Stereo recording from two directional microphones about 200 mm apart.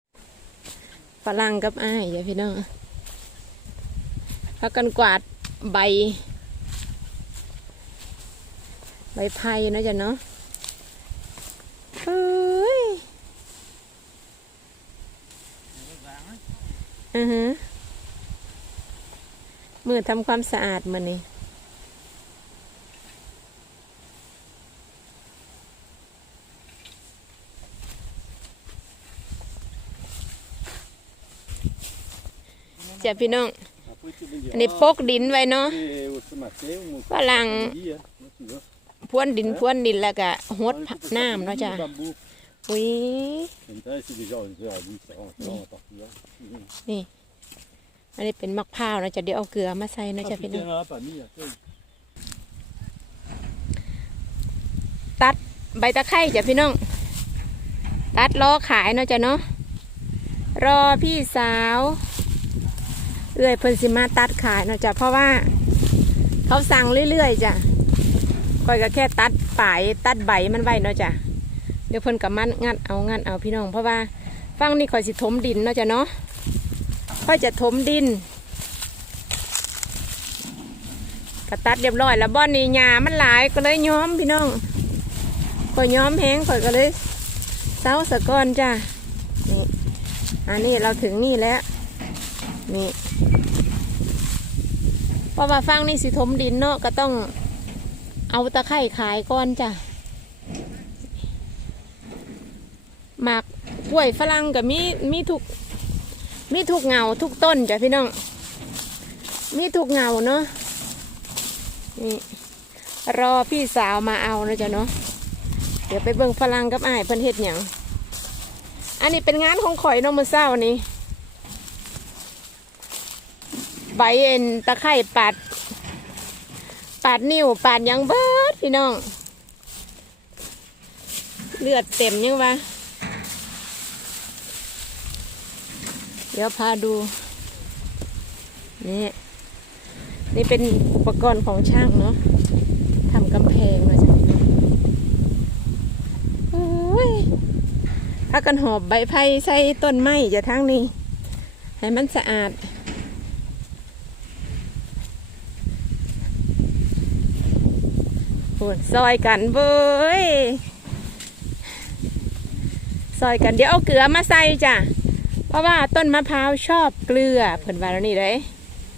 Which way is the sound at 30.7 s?
Centre (ahead or behind).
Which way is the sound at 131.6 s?
35° left (ahead or behind).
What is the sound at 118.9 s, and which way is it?
Speech, 20° left (ahead or behind).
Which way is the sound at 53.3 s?
50° right (ahead or behind).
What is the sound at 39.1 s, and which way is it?
Speech, centre (ahead or behind).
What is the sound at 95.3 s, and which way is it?
Speech, 15° left (ahead or behind).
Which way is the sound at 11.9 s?
10° right (ahead or behind).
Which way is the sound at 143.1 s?
20° left (ahead or behind).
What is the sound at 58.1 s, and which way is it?
Speech, 5° left (ahead or behind).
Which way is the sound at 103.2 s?
15° left (ahead or behind).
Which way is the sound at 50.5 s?
30° left (ahead or behind).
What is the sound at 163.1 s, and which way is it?
Speech, 10° left (ahead or behind).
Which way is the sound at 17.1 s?
10° right (ahead or behind).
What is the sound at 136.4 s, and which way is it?
Speech, 20° left (ahead or behind).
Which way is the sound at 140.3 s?
10° left (ahead or behind).